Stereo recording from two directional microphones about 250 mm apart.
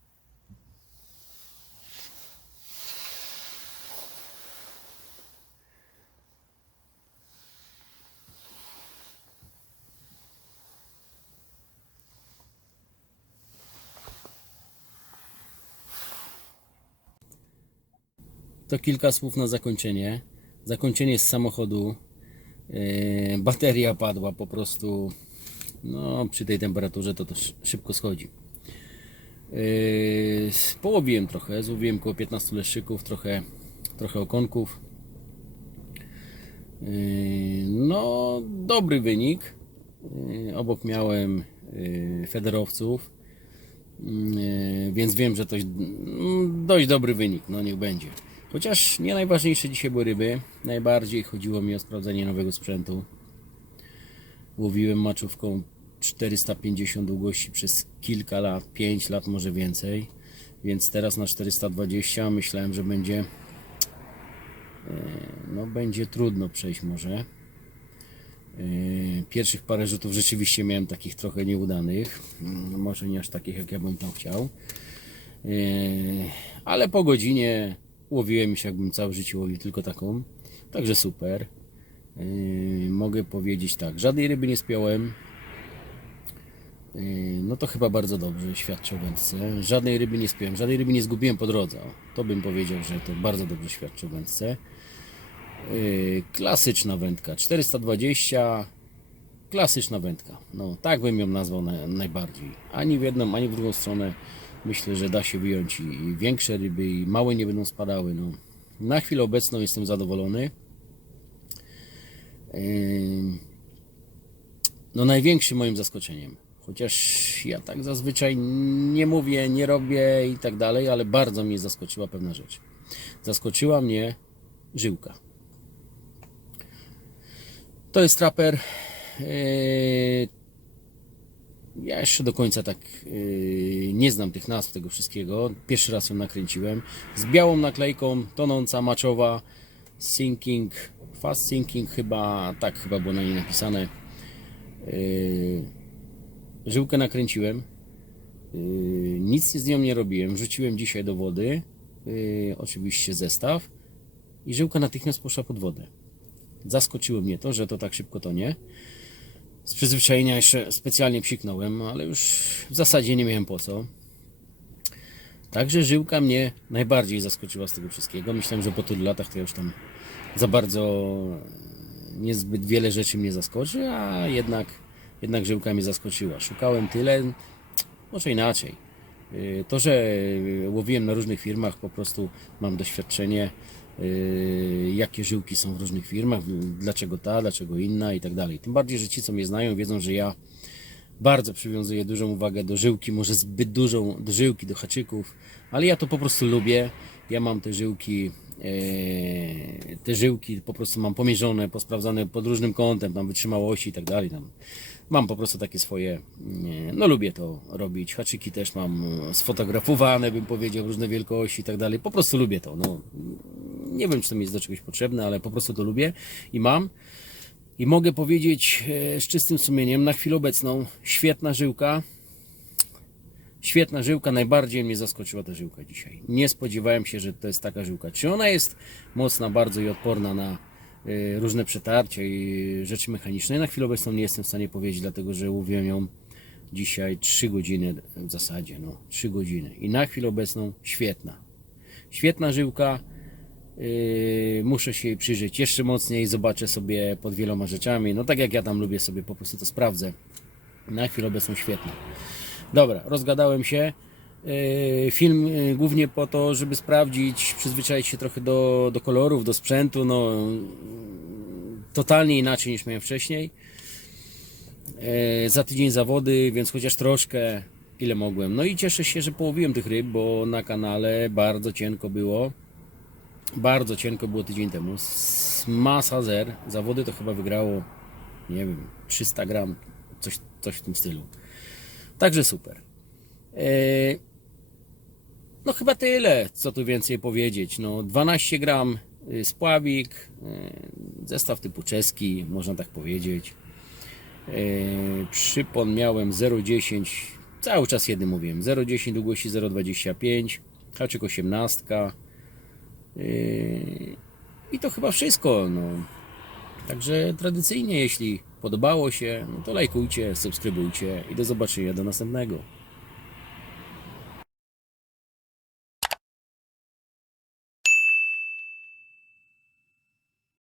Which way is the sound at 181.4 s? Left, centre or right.
Left.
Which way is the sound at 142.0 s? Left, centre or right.
Left.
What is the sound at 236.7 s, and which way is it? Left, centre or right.
Speech, centre.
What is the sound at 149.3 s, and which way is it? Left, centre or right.
Speech, centre.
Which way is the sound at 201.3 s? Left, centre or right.
Left.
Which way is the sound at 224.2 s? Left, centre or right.
Left.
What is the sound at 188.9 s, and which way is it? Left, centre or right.
Speech, centre.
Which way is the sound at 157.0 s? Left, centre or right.
Centre.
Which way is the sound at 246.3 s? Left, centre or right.
Left.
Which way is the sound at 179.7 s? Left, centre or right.
Left.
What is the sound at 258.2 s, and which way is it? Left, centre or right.
Speech, left.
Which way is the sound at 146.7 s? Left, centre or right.
Left.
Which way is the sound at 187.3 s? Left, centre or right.
Left.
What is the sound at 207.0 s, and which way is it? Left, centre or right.
Speech, left.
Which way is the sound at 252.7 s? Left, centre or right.
Left.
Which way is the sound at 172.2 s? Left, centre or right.
Centre.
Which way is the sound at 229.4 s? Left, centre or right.
Left.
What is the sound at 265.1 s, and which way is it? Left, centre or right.
Speech, left.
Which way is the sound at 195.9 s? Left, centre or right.
Left.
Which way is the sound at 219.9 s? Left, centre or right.
Left.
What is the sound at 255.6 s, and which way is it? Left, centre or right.
Speech, left.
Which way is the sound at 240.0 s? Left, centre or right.
Left.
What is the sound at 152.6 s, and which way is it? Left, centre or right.
Speech, centre.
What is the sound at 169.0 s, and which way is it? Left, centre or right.
Speech, left.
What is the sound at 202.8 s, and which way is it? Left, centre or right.
Speech, left.